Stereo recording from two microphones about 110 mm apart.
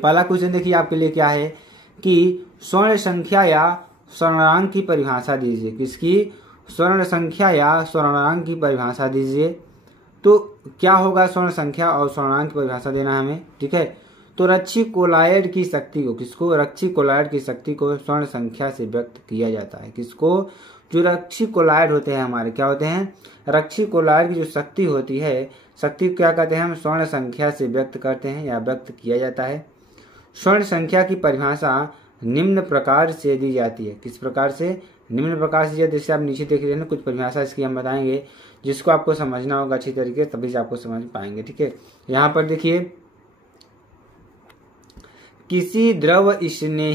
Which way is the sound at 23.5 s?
40° right (ahead or behind).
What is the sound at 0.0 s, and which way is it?
Speech, 45° right (ahead or behind).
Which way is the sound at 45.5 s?
45° right (ahead or behind).